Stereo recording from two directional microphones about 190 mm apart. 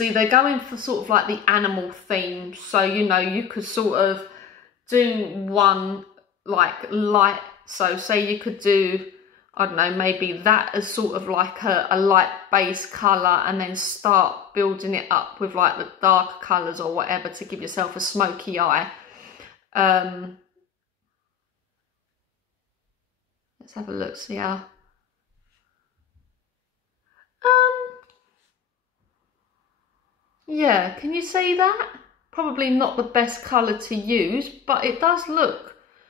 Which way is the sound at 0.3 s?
45° right (ahead or behind).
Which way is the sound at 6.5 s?
40° right (ahead or behind).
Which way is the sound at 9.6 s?
45° right (ahead or behind).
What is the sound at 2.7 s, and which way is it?
Speech, 40° right (ahead or behind).